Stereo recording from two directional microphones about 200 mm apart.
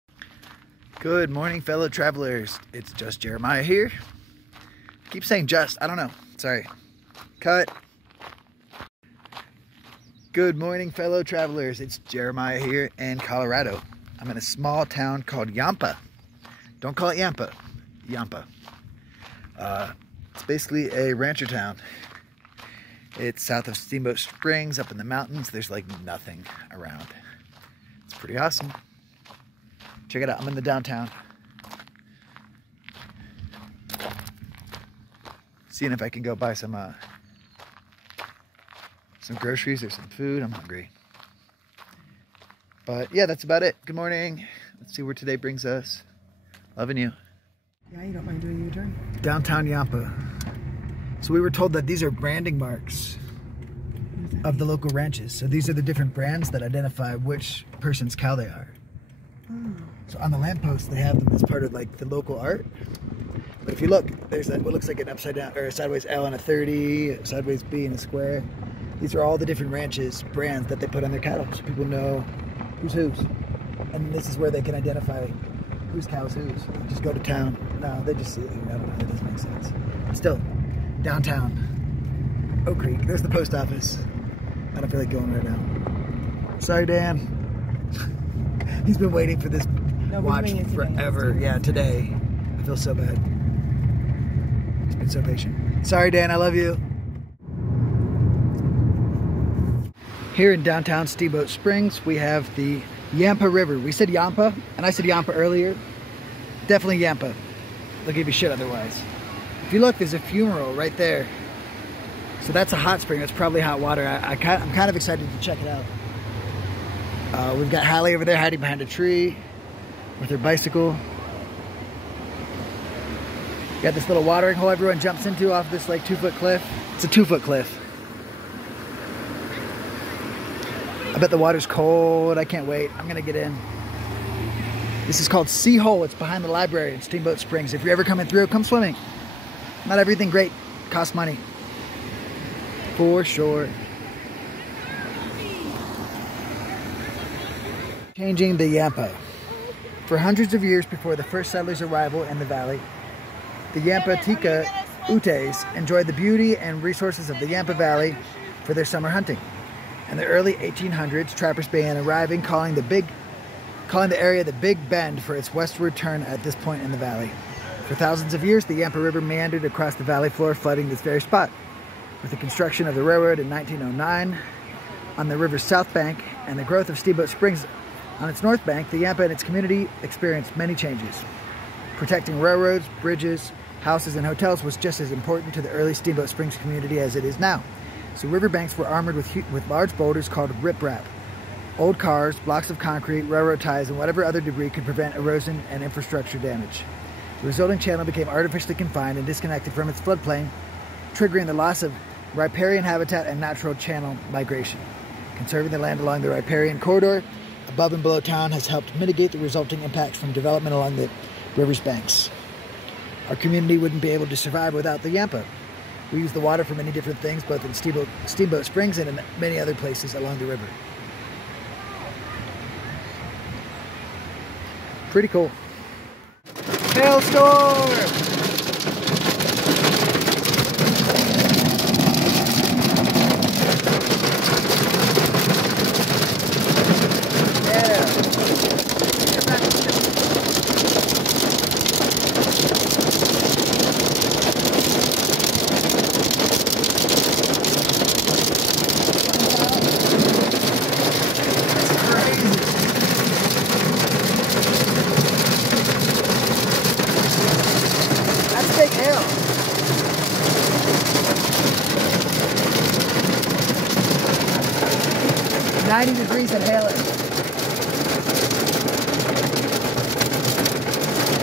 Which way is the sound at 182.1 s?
10° left (ahead or behind).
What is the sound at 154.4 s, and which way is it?
Speech, centre (ahead or behind).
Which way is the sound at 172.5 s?
10° left (ahead or behind).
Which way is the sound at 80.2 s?
5° right (ahead or behind).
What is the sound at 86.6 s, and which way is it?
Speech, 10° left (ahead or behind).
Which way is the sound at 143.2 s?
15° left (ahead or behind).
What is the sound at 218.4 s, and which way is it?
Speech, 25° left (ahead or behind).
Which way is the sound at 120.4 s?
10° left (ahead or behind).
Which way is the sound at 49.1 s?
10° left (ahead or behind).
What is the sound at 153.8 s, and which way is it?
Speech, 10° left (ahead or behind).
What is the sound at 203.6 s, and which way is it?
Speech, 10° right (ahead or behind).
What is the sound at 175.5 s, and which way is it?
Speech, 10° left (ahead or behind).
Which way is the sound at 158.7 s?
10° left (ahead or behind).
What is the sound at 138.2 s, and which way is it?
Speech, 25° left (ahead or behind).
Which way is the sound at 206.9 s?
15° left (ahead or behind).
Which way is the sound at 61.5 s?
10° left (ahead or behind).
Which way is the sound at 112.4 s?
5° left (ahead or behind).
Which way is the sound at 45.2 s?
20° left (ahead or behind).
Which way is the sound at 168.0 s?
5° left (ahead or behind).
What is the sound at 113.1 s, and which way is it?
Speech, 10° left (ahead or behind).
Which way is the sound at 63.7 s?
Centre (ahead or behind).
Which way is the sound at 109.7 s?
5° left (ahead or behind).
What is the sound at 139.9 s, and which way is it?
Speech, 15° left (ahead or behind).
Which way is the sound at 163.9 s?
Centre (ahead or behind).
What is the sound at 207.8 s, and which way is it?
Speech, 30° left (ahead or behind).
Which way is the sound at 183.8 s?
10° right (ahead or behind).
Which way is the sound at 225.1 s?
10° left (ahead or behind).